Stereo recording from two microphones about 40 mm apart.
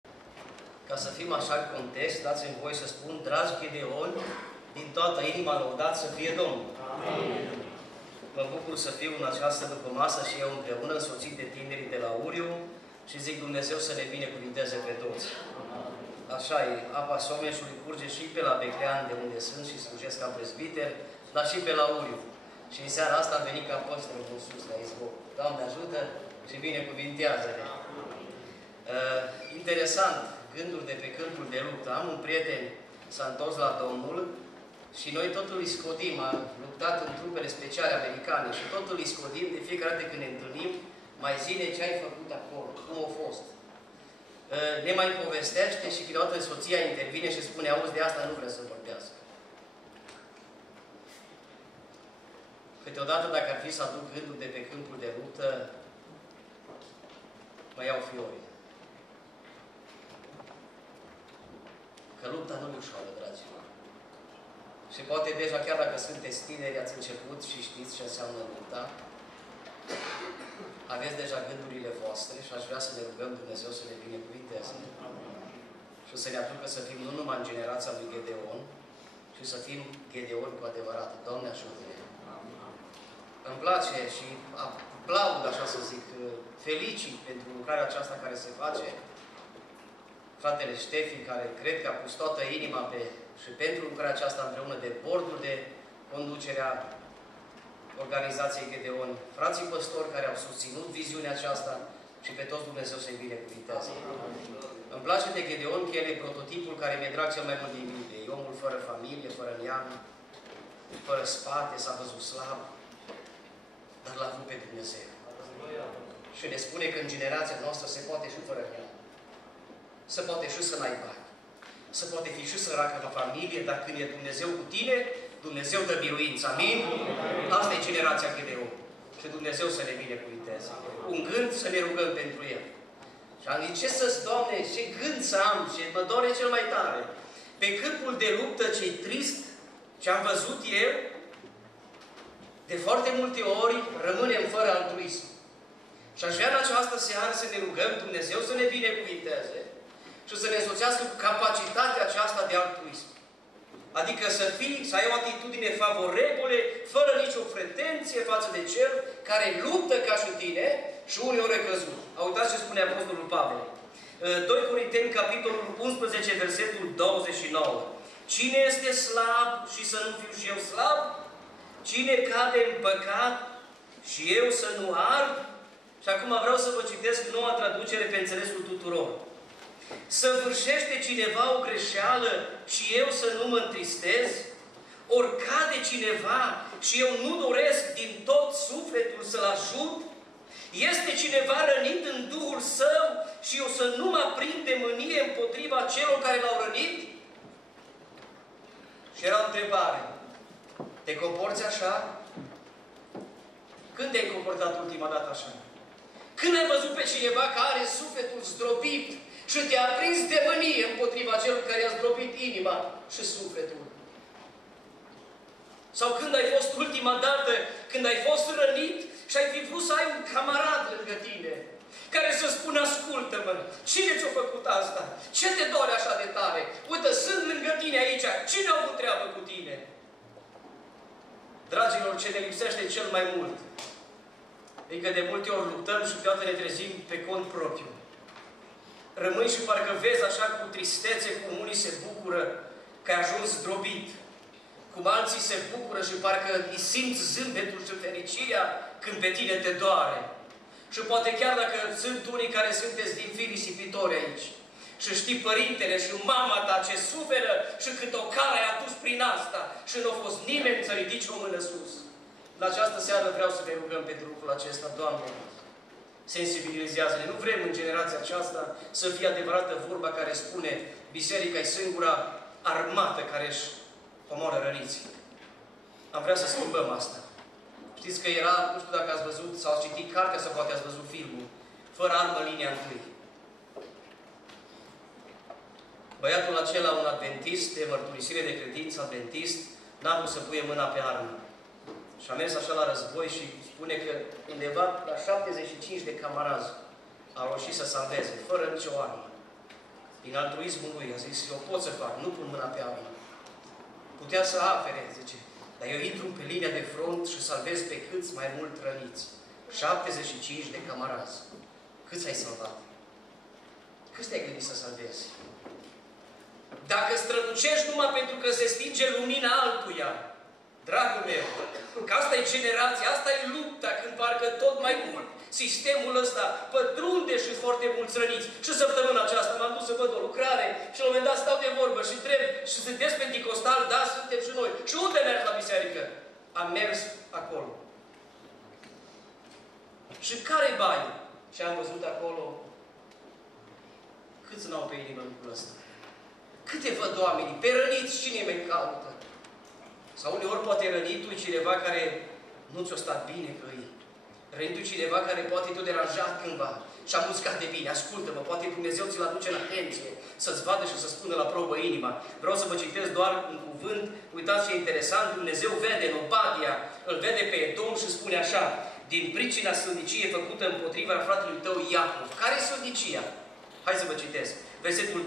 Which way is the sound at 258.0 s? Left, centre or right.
Centre.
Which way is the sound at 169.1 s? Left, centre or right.
Centre.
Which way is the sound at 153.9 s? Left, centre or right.
Centre.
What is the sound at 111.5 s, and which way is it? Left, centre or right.
A man's voice, centre.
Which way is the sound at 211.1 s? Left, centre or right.
Centre.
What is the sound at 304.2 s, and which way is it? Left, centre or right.
A man's voice, centre.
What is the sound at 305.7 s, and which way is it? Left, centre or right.
A man's voice, centre.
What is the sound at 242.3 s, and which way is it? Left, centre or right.
A man's voice, left.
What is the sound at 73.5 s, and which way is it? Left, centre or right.
A man's voice, centre.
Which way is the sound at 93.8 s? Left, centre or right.
Centre.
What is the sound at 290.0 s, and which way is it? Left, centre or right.
A man's voice, centre.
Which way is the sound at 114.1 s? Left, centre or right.
Centre.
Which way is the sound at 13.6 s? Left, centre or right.
Centre.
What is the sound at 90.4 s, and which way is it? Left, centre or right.
A man's voice, centre.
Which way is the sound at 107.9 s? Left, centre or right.
Centre.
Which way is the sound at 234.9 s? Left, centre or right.
Centre.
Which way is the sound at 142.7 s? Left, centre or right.
Centre.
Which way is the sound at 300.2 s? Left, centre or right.
Centre.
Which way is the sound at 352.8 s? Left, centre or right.
Centre.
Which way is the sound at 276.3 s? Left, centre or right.
Centre.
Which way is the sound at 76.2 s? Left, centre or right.
Centre.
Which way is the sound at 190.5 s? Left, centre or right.
Centre.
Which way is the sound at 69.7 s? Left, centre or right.
Centre.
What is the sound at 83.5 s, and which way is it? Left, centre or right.
A man's voice, centre.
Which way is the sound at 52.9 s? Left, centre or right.
Centre.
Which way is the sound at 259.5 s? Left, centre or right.
Centre.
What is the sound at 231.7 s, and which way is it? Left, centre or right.
A man's voice, centre.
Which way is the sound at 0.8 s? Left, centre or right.
Centre.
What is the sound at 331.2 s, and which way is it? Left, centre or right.
Speech, centre.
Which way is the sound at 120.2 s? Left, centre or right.
Centre.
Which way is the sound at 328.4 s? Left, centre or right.
Centre.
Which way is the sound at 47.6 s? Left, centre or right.
Centre.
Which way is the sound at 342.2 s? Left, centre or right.
Centre.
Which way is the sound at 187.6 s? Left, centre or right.
Centre.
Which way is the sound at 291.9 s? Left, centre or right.
Centre.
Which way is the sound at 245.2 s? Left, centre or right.
Centre.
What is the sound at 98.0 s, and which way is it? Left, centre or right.
A man's voice, centre.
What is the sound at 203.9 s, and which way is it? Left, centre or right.
A man's voice, centre.